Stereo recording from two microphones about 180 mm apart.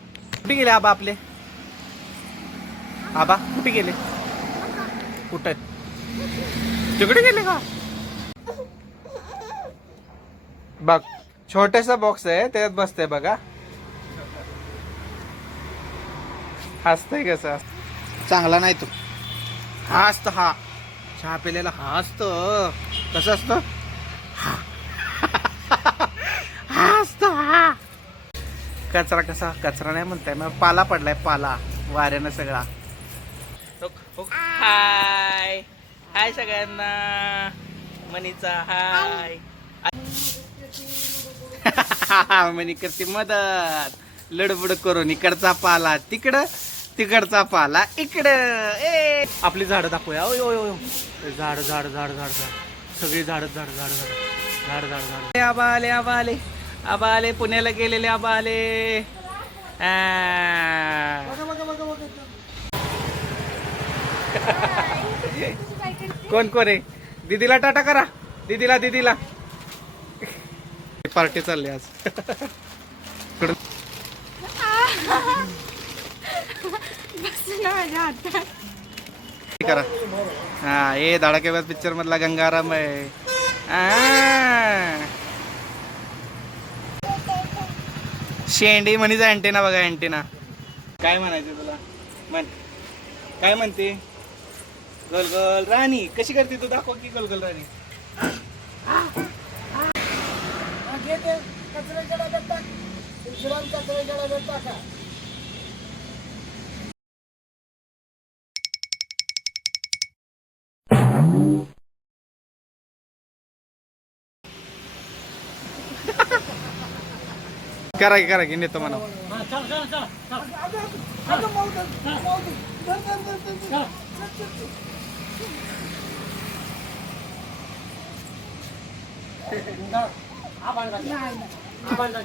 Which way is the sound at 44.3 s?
5° right (ahead or behind).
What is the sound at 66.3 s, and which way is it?
Speech, 10° right (ahead or behind).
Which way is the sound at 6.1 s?
65° right (ahead or behind).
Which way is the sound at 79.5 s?
Centre (ahead or behind).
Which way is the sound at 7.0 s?
10° left (ahead or behind).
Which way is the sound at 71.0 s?
5° right (ahead or behind).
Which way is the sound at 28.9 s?
10° right (ahead or behind).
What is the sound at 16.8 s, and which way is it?
Speech, 5° left (ahead or behind).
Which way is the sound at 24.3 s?
10° right (ahead or behind).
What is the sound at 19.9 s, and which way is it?
Speech, 10° right (ahead or behind).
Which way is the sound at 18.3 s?
20° right (ahead or behind).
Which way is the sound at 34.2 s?
20° right (ahead or behind).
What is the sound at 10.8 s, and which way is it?
Speech, centre (ahead or behind).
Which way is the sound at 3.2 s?
10° left (ahead or behind).